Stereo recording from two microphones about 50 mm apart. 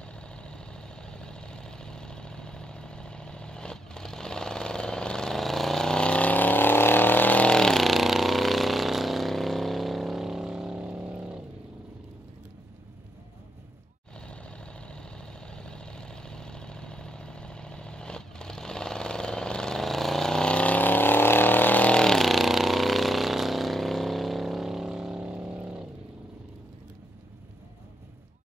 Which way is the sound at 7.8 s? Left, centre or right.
Centre.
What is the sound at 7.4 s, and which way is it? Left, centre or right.
Vehicle, centre.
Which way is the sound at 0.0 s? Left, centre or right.
Centre.